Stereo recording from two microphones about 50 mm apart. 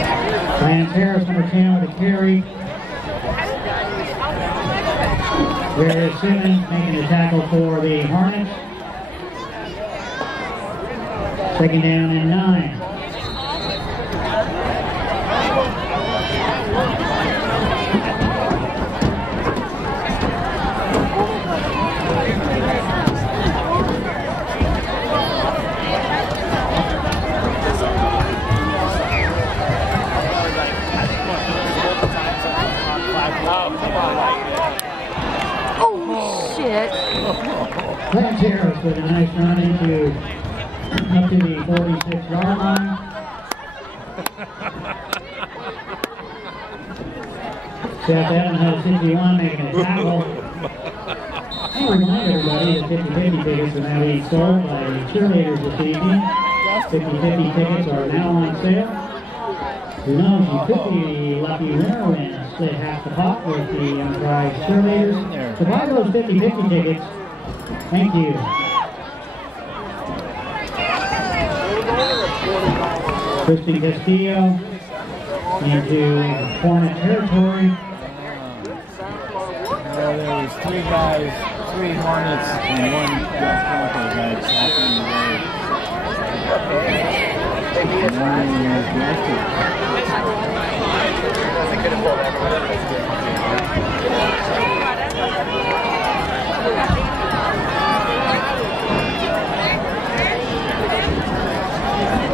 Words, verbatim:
Lance Harris, number ten, with a carry. Whereas Simmons making the tackle for the Hornets. Second down and nine. Oh, shit. Lance Harris with a nice run into up to the forty-six yard line. Seth Evans has fifty-one making a tackle. I want to remind everybody that fifty fifty tickets are now being sold by cheerleaders this evening. fifty fifty tickets are now on sale. Who knows, you could be the lucky winner win split half the pot with the Young Prize cheerleaders. So buy those fifty fifty tickets. Thank you. Christy Castillo into Hornet territory. Well, there was three guys, three Hornets, and one Gas Chemical guy attacking the road. One was drafted. They could have pulled everyone.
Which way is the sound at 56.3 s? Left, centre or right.
Right.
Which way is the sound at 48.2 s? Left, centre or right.
Right.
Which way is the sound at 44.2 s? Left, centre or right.
Right.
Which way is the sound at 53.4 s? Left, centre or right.
Right.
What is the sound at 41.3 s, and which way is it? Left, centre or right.
Speech, centre.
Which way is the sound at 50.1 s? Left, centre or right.
Right.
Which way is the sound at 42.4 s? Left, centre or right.
Left.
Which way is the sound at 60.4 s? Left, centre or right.
Right.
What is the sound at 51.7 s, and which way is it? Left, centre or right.
Speech, left.